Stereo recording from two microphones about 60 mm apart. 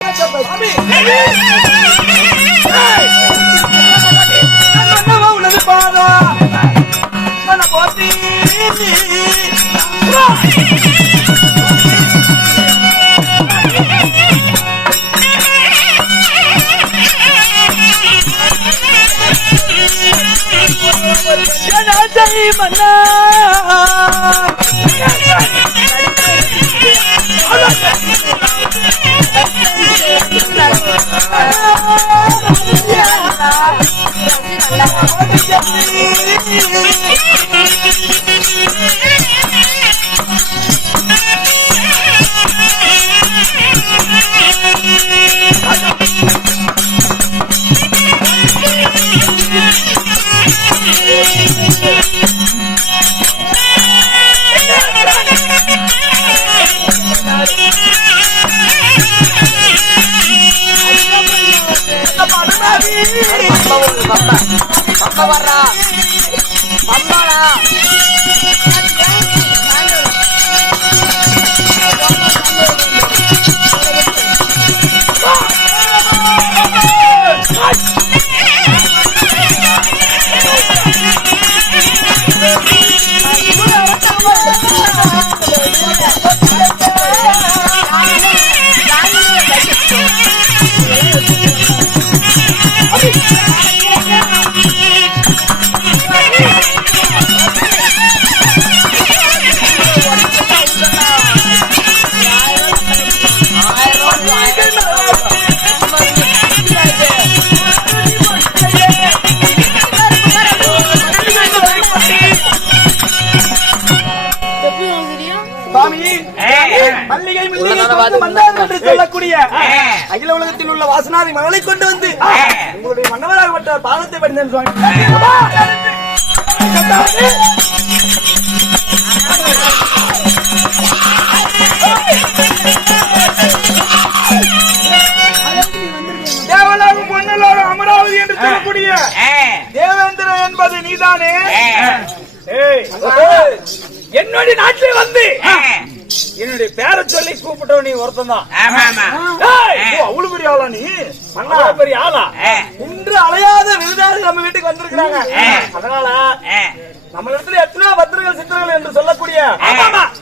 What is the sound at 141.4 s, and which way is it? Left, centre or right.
Speech, centre.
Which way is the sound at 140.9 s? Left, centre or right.
Centre.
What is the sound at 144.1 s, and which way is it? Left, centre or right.
A man's voice, right.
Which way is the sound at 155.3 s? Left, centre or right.
Centre.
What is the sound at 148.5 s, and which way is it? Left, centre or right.
A man's voice, centre.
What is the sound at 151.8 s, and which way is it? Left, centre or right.
A man's voice, centre.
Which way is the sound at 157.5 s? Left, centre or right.
Right.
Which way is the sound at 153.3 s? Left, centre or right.
Right.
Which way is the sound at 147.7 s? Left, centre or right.
Centre.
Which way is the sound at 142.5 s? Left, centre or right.
Right.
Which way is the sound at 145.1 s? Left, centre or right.
Centre.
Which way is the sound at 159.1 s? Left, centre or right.
Right.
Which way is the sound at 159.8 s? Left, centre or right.
Right.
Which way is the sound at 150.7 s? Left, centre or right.
Left.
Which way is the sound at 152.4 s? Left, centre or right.
Centre.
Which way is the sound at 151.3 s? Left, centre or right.
Right.